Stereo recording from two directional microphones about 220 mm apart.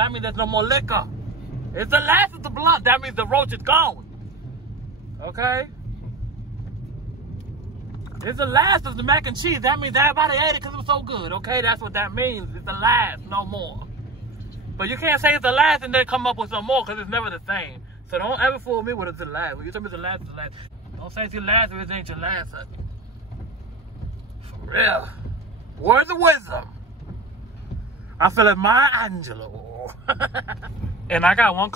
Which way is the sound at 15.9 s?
5° right (ahead or behind).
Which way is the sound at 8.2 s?
15° right (ahead or behind).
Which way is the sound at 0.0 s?
20° right (ahead or behind).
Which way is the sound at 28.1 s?
15° right (ahead or behind).